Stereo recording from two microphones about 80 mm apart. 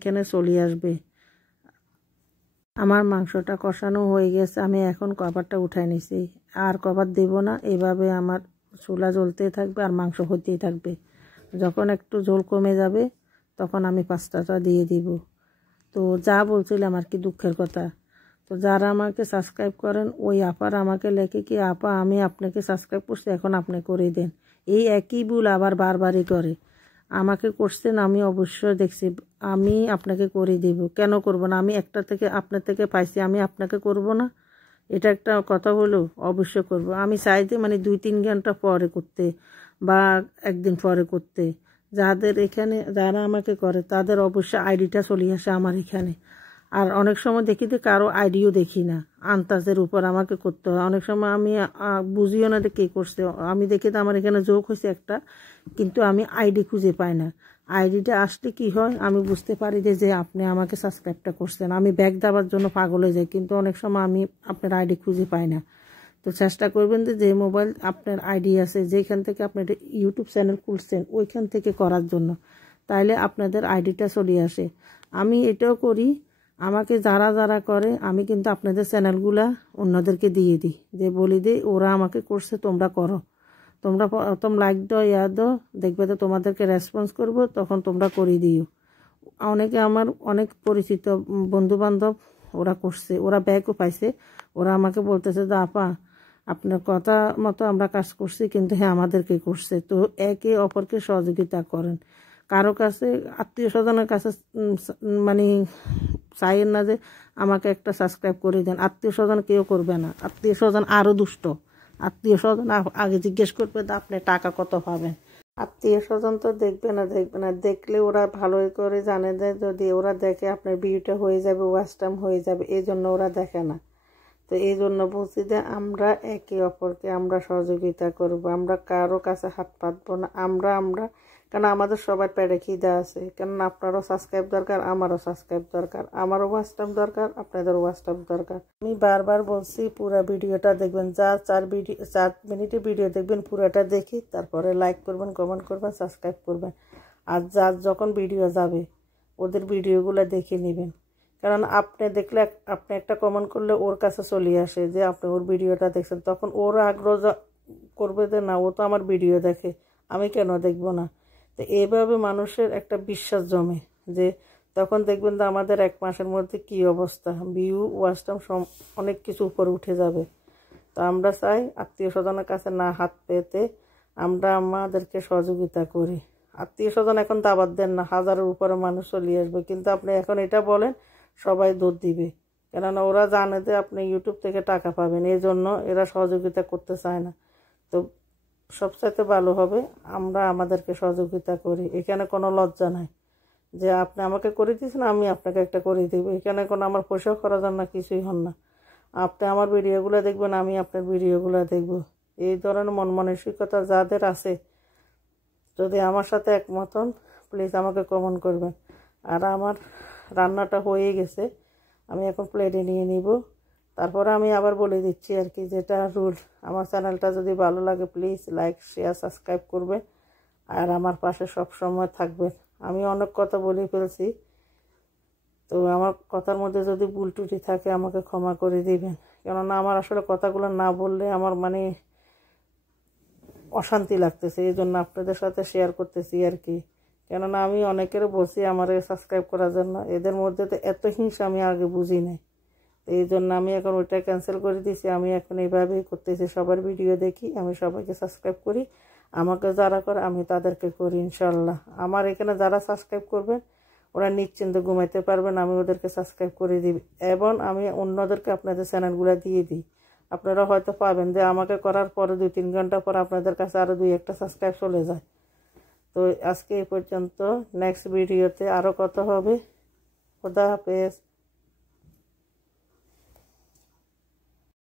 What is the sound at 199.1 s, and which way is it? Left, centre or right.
Speech, left.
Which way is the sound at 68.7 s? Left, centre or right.
Left.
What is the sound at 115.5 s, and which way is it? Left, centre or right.
Speech, left.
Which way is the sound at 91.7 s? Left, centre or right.
Left.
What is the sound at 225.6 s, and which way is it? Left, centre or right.
Speech, left.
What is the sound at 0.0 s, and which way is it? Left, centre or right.
Speech, left.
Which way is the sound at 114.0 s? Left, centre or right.
Centre.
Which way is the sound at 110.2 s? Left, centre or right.
Left.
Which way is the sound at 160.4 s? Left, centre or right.
Left.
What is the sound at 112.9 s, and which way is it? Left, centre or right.
Speech, centre.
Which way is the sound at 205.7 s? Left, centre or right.
Left.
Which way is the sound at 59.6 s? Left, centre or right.
Left.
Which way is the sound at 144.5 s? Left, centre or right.
Left.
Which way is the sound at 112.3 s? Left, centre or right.
Left.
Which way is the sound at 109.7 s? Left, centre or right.
Centre.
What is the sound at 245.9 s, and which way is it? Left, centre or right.
Speech, left.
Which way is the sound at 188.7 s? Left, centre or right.
Left.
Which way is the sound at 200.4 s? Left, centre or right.
Centre.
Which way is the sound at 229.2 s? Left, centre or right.
Left.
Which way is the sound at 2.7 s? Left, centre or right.
Left.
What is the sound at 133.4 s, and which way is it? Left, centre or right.
Speech, left.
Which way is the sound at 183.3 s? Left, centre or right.
Left.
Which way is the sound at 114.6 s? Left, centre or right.
Left.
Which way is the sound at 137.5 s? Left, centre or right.
Left.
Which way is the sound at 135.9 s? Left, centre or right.
Left.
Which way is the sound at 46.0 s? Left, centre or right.
Centre.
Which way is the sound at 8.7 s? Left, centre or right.
Left.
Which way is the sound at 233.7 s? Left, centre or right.
Left.